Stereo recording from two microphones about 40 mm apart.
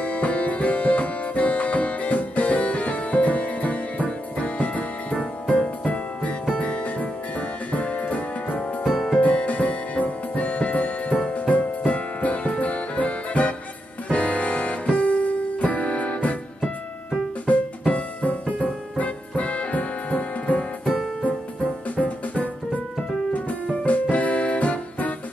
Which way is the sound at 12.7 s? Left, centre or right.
Left.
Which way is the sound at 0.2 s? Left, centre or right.
Left.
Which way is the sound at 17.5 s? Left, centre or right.
Left.